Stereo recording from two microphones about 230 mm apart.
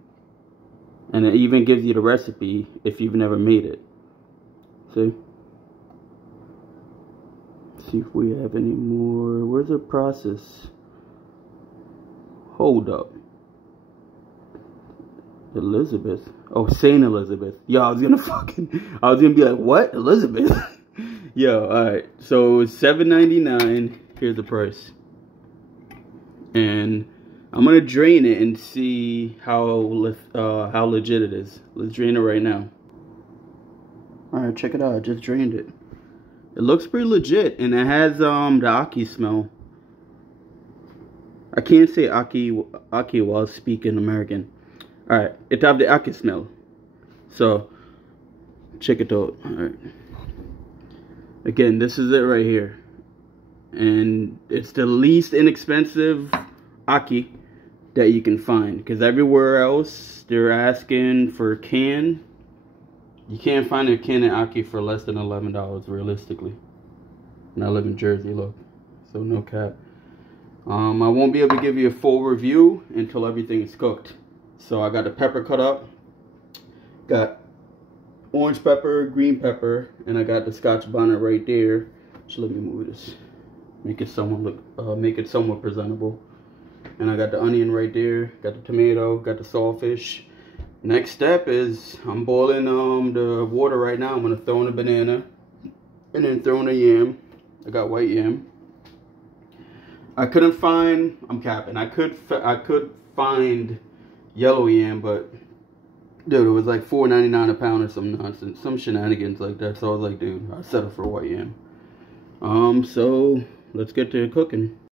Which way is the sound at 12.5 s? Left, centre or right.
Right.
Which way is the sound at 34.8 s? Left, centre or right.
Centre.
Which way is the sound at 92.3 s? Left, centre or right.
Centre.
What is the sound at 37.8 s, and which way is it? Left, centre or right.
Speech, centre.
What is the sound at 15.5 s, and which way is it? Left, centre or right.
Speech, centre.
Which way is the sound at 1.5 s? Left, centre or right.
Centre.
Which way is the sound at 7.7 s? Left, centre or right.
Centre.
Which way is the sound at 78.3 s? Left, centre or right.
Centre.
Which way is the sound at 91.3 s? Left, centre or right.
Centre.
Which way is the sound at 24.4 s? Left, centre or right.
Centre.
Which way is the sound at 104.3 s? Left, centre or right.
Centre.